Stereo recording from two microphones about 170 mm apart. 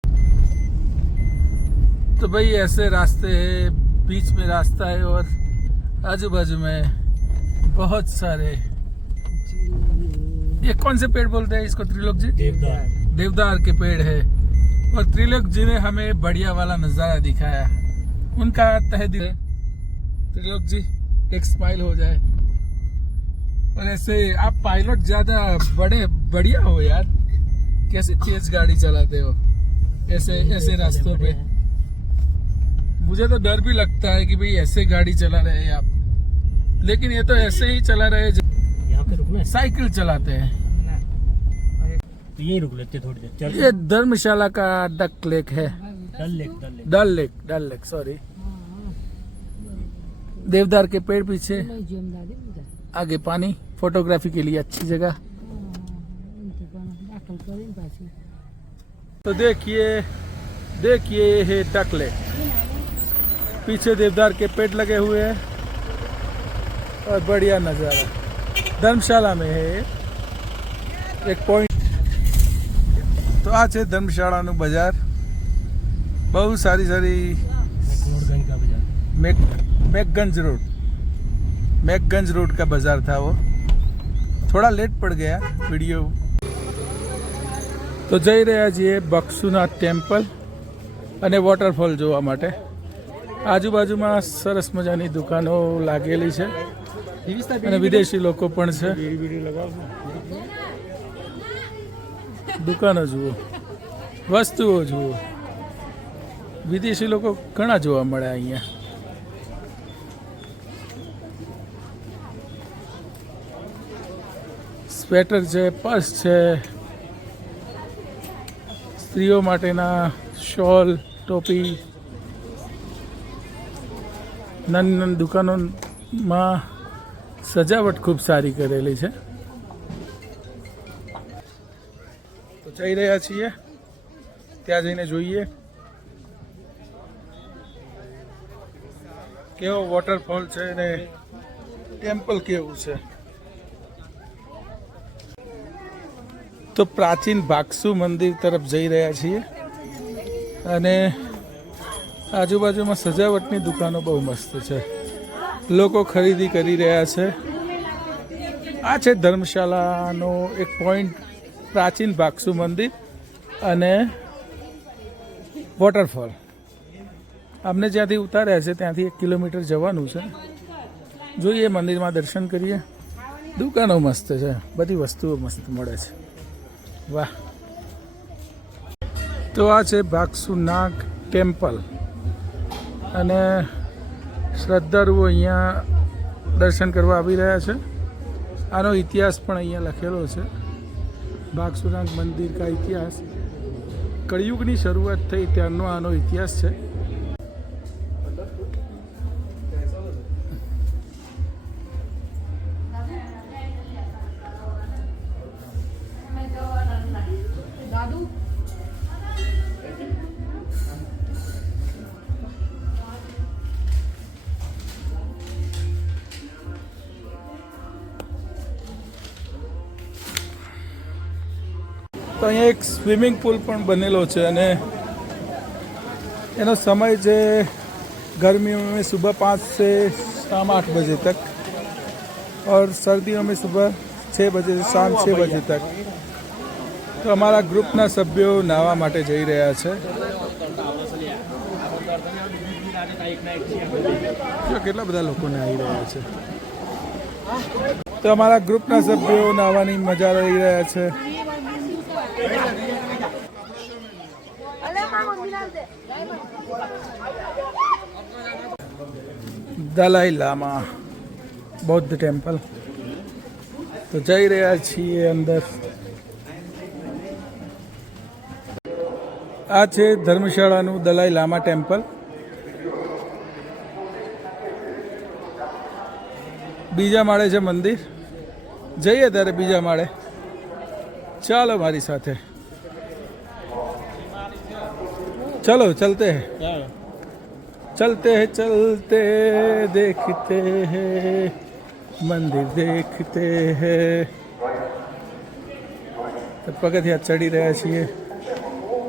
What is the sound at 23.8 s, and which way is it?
Speech, 20° right (ahead or behind).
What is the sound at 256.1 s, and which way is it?
Speech, 30° left (ahead or behind).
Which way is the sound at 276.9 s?
Centre (ahead or behind).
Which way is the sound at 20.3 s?
25° right (ahead or behind).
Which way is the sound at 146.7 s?
5° right (ahead or behind).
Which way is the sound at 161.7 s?
5° right (ahead or behind).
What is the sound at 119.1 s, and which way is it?
Speech, centre (ahead or behind).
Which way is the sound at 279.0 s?
5° right (ahead or behind).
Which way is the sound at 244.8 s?
5° left (ahead or behind).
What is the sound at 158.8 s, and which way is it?
A man's voice, 5° right (ahead or behind).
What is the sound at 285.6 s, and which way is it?
Speech, 10° right (ahead or behind).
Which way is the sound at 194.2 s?
10° left (ahead or behind).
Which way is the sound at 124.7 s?
10° right (ahead or behind).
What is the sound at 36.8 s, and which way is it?
Speech, centre (ahead or behind).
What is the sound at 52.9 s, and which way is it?
A man's voice, 15° right (ahead or behind).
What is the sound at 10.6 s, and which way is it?
Speech, 5° right (ahead or behind).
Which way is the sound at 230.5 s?
30° left (ahead or behind).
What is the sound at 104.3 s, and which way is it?
A man's voice, centre (ahead or behind).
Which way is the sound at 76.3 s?
Centre (ahead or behind).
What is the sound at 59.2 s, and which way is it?
Speech, 5° right (ahead or behind).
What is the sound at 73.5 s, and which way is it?
Speech, centre (ahead or behind).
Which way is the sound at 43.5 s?
15° right (ahead or behind).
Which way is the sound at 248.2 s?
5° right (ahead or behind).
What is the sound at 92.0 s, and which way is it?
A man's voice, centre (ahead or behind).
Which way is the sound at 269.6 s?
10° right (ahead or behind).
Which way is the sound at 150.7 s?
Centre (ahead or behind).